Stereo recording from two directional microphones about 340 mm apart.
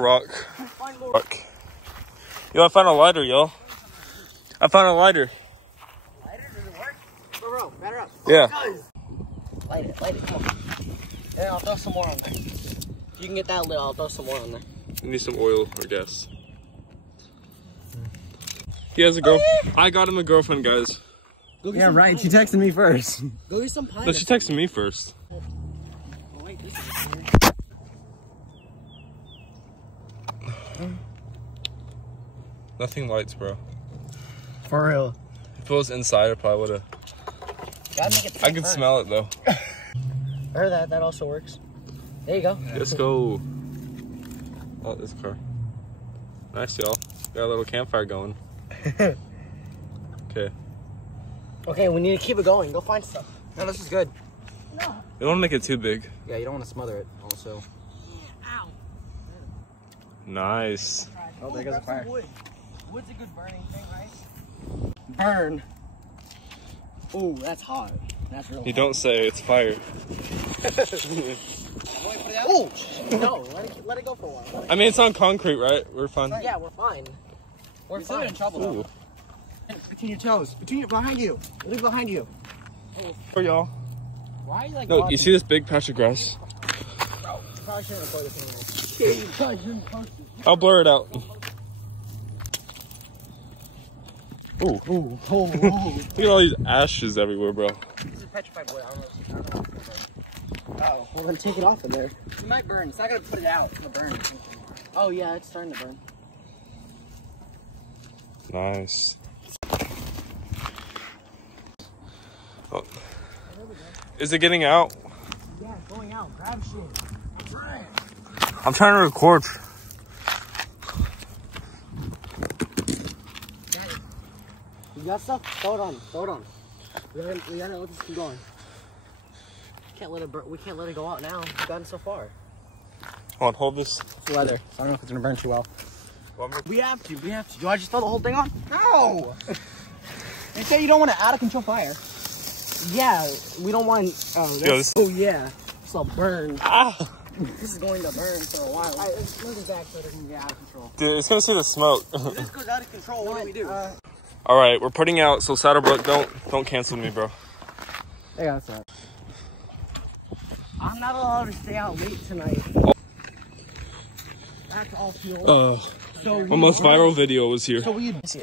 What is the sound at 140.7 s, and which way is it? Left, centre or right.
Speech, right.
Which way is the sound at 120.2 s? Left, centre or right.
Centre.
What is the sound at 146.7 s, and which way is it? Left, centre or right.
Speech, centre.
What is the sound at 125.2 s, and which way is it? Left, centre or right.
Speech, centre.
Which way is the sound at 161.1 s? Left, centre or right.
Centre.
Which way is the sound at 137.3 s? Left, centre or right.
Centre.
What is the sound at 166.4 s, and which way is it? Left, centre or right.
Speech, centre.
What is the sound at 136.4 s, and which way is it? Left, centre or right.
Speech, centre.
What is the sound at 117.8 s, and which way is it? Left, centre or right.
Walk, centre.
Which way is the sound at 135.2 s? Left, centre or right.
Right.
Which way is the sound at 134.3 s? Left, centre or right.
Centre.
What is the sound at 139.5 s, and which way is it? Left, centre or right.
Speech, centre.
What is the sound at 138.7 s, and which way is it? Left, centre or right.
Speech, right.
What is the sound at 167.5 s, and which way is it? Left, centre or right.
Speech, centre.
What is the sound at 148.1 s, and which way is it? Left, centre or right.
Speech, left.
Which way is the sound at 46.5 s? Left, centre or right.
Centre.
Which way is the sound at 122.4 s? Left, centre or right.
Left.